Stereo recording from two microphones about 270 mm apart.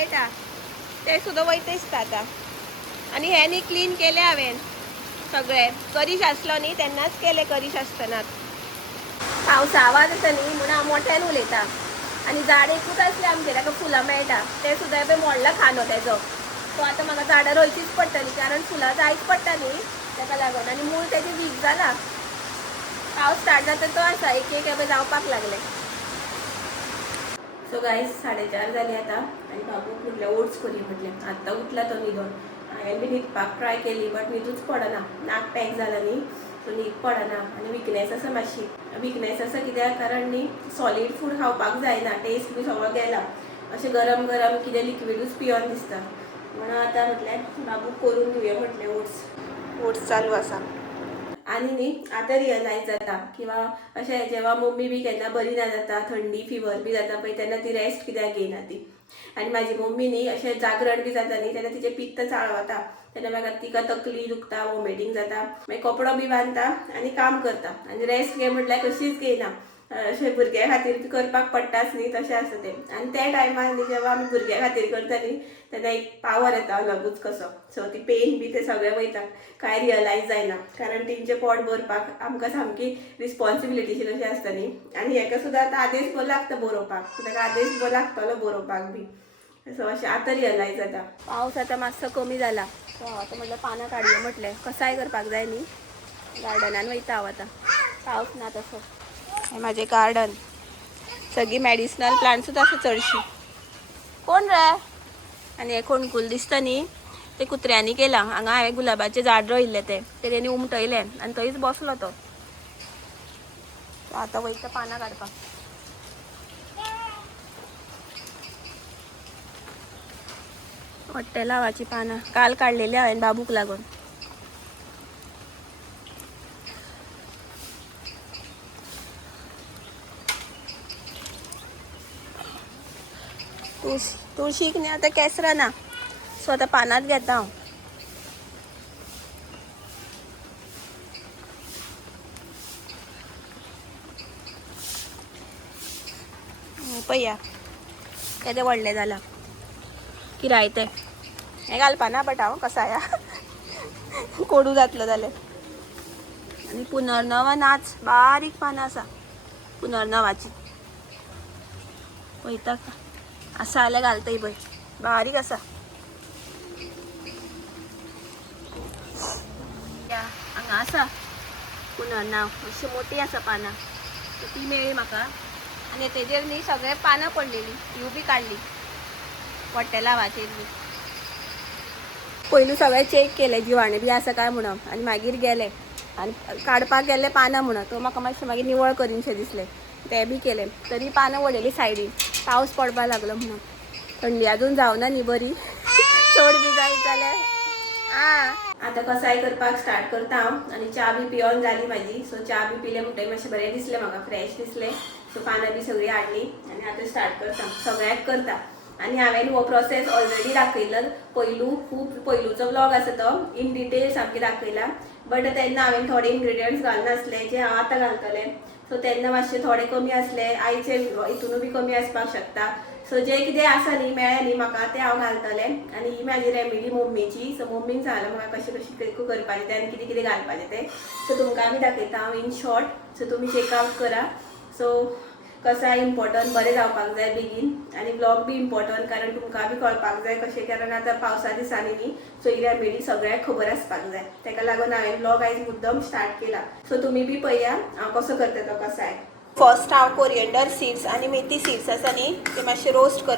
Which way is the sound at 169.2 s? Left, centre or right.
Centre.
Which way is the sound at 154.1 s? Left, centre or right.
Centre.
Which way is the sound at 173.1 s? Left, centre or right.
Centre.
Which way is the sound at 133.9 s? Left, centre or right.
Centre.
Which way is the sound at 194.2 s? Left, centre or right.
Centre.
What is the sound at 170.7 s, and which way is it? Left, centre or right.
Speech, centre.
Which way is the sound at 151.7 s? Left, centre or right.
Centre.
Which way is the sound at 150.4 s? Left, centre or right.
Centre.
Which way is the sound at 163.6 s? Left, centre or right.
Centre.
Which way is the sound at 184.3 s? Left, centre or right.
Centre.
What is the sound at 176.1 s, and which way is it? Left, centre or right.
Speech, centre.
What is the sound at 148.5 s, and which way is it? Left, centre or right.
A woman's voice, centre.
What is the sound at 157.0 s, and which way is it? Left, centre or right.
A woman's voice, centre.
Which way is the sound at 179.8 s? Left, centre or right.
Centre.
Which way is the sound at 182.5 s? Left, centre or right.
Centre.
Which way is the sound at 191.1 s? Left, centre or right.
Centre.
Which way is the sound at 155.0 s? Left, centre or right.
Centre.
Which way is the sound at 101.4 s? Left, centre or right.
Centre.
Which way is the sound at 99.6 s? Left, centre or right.
Centre.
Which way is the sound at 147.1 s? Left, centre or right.
Centre.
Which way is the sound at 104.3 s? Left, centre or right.
Centre.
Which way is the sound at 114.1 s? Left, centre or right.
Centre.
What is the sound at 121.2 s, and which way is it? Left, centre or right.
Speech, centre.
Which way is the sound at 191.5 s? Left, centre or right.
Centre.